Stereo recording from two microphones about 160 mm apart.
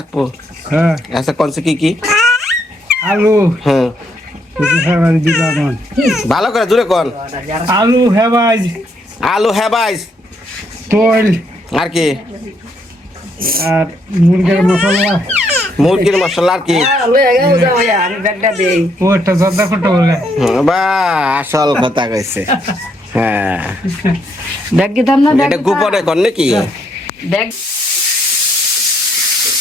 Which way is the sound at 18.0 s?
50° right (ahead or behind).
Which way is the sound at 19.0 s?
20° right (ahead or behind).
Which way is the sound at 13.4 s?
65° right (ahead or behind).